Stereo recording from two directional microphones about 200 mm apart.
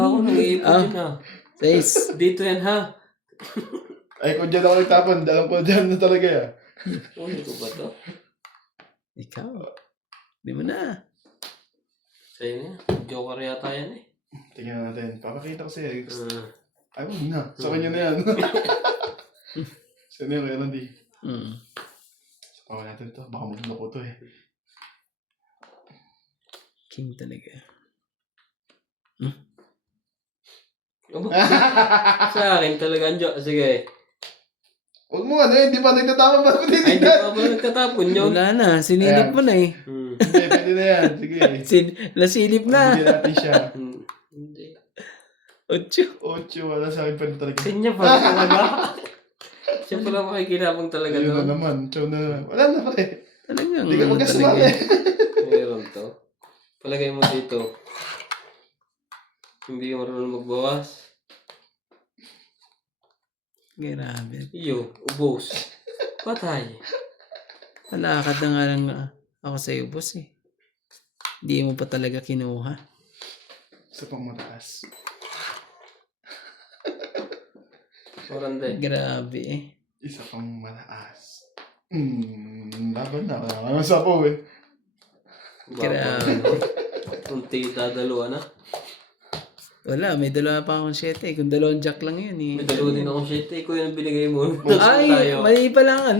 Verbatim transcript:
Ako nag-iipon ah, din ha. Face. Dito yan ha. Ay, kung dyan ako nagtapon, dalang ko dyan na talaga ya. Uy, ito ba to? Ikaw. Di mo na. Sa'yo na. Joker yata yan eh. Tingnan natin. Papakita ko sa'yo. Uh, Ay, wag na. Sa kanya na yan. Saan yan kaya nandi? Hmm. Sa pawa natin ito. Baka maganda ko ito eh. King talaga. Hmm? Sa akin talaga. Anjo. Sige. Huwag mo ano eh, hindi pa nagtatapon ba? Ay, hindi pa ba nagtatapon yun? Wala na, sinilip mo na eh. Hmm. Hindi, pwede na yan, sige. Sin- nasilip na. Hindi natin siya. Hindi. Ocho. Ocho, wala sa akin pa rin talaga. Kanya pa talaga. Siya pala makikilabang talaga doon. Ayun na naman, chow na. Wala na pa eh. Talagang. Hindi ka magkasama eh. Meron to. Palagay mo dito. Hindi ka marunong magbawas. Grabe. Iyo, ubos. Patay. Malakad na nga lang ako sa iyo, boss eh. Hindi mo pa talaga kinuha. Sa pang mataas. Sorande. Grabe eh. Isa pang mataas. Hmm, laban na. Ang sapo eh. Grabe. Kunti dadalawa na. Wala, may dalawa pa akong siyete. Kung dalawang jack lang yun eh. May dalawa din akong siyete. Kung yung binigay mo. Ay, mali pa lang ano.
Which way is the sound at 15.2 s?
50° right (ahead or behind).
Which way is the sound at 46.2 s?
45° right (ahead or behind).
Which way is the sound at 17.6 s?
45° right (ahead or behind).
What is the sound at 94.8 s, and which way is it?
Speech, 75° left (ahead or behind).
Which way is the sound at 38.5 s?
75° left (ahead or behind).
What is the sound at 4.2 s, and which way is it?
A man's voice, 45° right (ahead or behind).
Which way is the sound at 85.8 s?
80° left.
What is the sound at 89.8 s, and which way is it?
Speech, 65° left (ahead or behind).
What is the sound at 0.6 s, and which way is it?
Speech, 75° left (ahead or behind).